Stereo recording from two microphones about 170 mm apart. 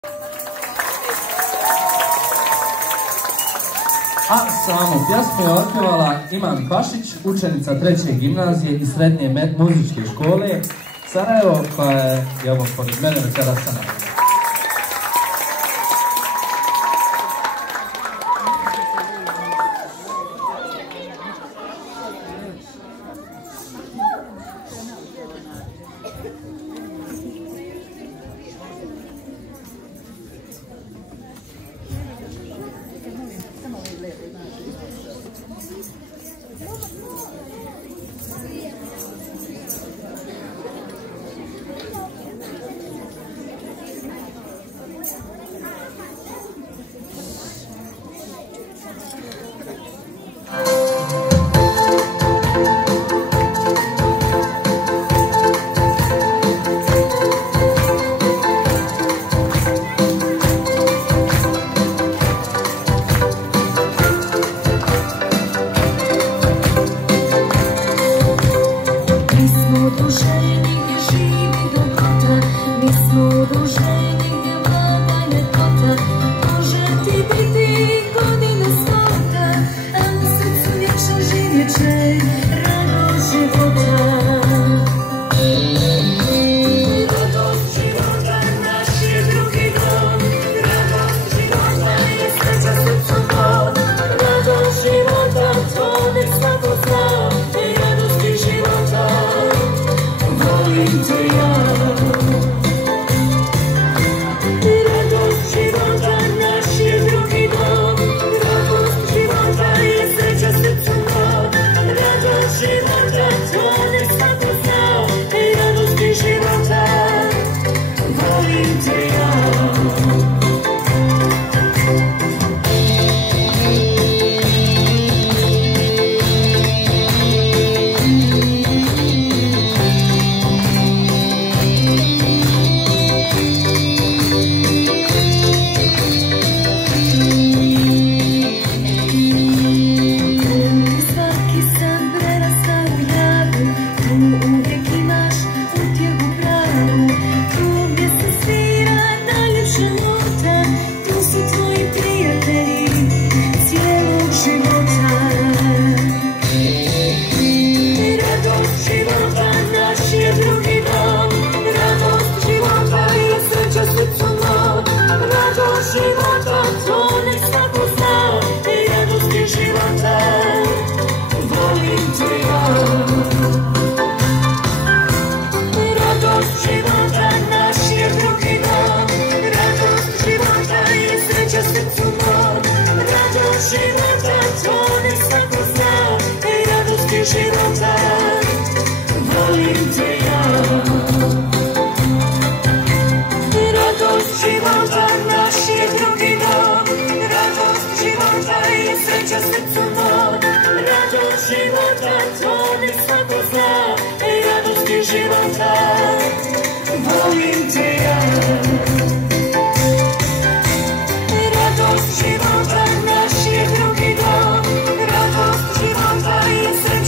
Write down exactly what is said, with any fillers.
A samo pjesmu je otpjevala Iman Pašić, učenica treće gimnazije i srednje muzičke škole Sarajevo, koja je, evo, pored mene večeras sa nama.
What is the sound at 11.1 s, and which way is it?
Speech, 15° left (ahead or behind).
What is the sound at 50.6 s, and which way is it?
Music, 20° left (ahead or behind).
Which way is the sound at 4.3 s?
15° left (ahead or behind).